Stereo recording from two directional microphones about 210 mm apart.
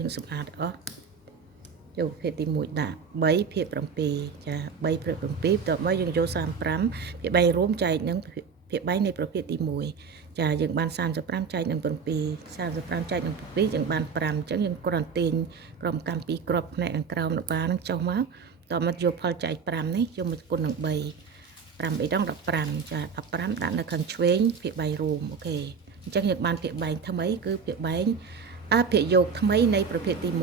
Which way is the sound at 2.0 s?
50° right (ahead or behind).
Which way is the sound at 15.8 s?
50° right (ahead or behind).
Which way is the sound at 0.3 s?
50° right (ahead or behind).